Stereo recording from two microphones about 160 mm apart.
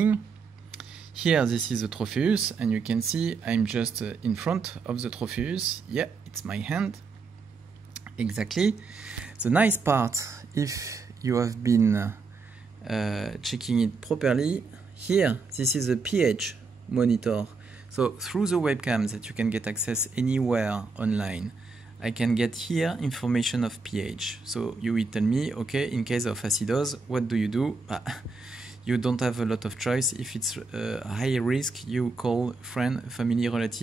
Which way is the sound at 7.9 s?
10° right (ahead or behind).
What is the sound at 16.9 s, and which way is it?
Speech, centre (ahead or behind).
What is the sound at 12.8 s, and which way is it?
Speech, centre (ahead or behind).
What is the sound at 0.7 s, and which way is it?
Speech, 5° right (ahead or behind).